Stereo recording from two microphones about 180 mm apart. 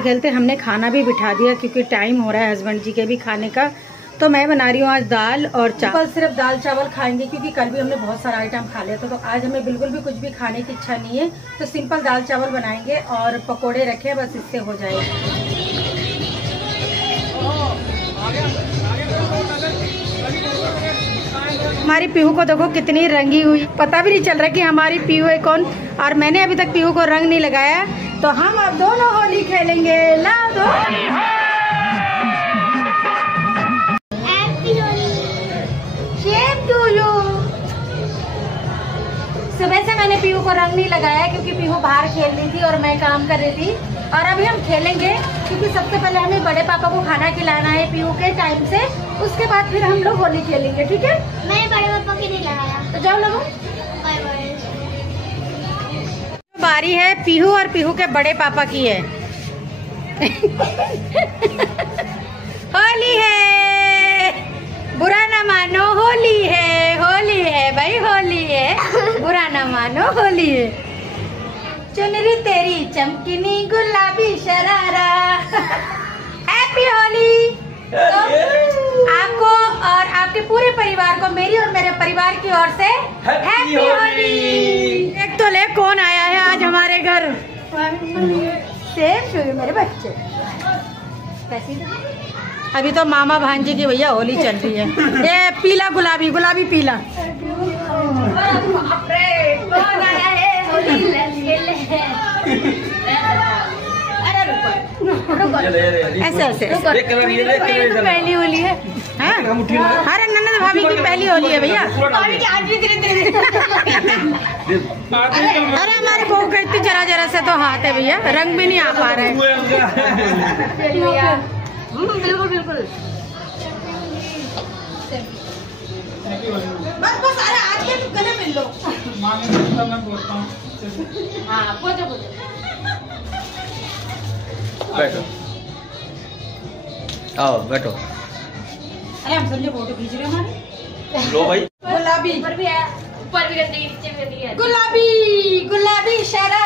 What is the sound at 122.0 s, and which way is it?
A man's voice, 20° right (ahead or behind).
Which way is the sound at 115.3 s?
25° right (ahead or behind).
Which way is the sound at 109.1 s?
10° right (ahead or behind).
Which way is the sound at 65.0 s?
Centre (ahead or behind).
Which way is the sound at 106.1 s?
10° left (ahead or behind).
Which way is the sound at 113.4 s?
15° right (ahead or behind).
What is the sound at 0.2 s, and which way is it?
Speech, 10° right (ahead or behind).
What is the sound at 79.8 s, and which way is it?
A woman's voice, centre (ahead or behind).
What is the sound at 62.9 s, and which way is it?
Baby cry, centre (ahead or behind).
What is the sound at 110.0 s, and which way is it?
A woman's voice, 15° right (ahead or behind).